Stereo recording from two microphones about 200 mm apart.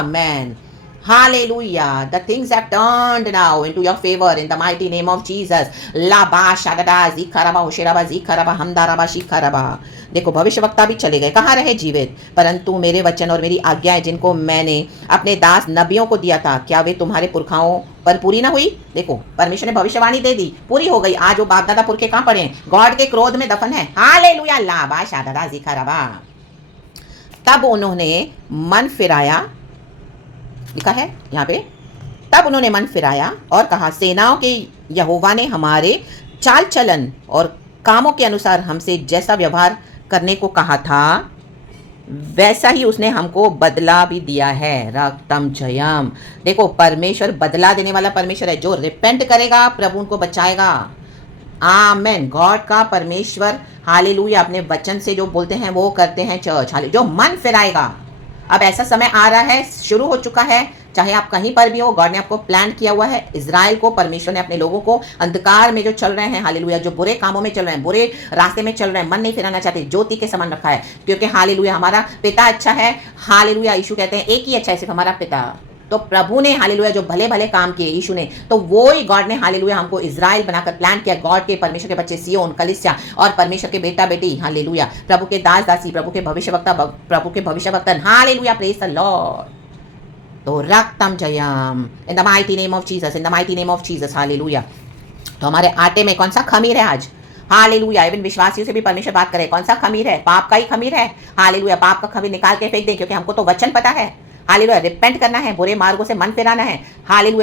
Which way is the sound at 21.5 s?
20° left (ahead or behind).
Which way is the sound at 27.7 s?
15° left (ahead or behind).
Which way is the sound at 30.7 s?
15° left (ahead or behind).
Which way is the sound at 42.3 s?
10° left (ahead or behind).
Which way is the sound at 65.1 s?
20° left (ahead or behind).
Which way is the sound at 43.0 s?
10° left (ahead or behind).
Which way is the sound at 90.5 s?
15° left (ahead or behind).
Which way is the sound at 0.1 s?
20° left (ahead or behind).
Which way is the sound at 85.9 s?
15° left (ahead or behind).